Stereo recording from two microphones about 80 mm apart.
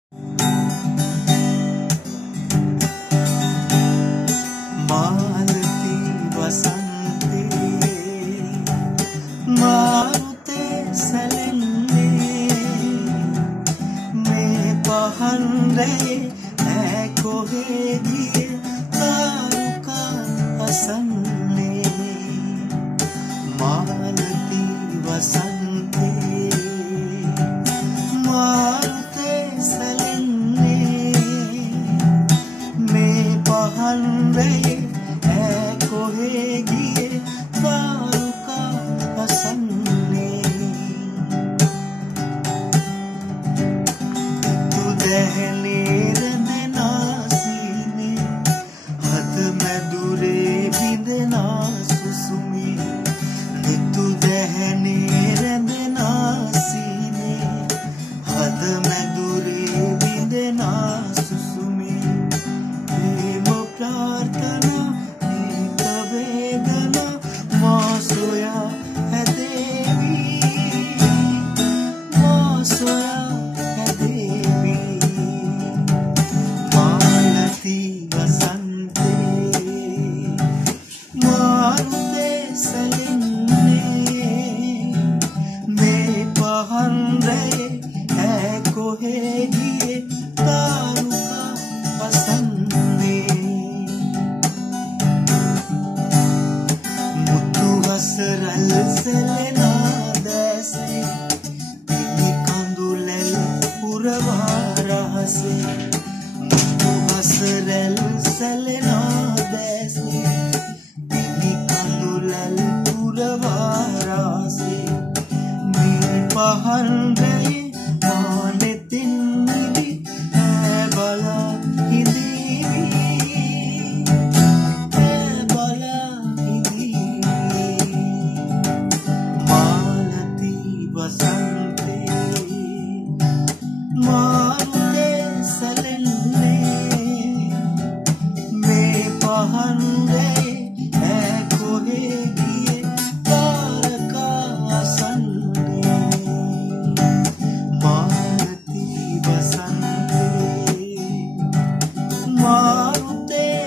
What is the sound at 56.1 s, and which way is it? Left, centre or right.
Music, right.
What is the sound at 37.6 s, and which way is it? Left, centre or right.
Music, right.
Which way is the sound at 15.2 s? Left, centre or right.
Right.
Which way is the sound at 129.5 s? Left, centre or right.
Centre.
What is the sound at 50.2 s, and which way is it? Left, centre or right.
Music, right.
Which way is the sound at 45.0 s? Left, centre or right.
Right.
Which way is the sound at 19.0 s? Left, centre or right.
Right.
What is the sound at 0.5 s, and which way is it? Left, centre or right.
Music, centre.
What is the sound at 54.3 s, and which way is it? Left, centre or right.
Music, right.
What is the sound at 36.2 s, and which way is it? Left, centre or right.
Music, right.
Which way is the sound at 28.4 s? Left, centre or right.
Right.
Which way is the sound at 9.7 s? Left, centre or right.
Right.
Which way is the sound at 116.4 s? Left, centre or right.
Right.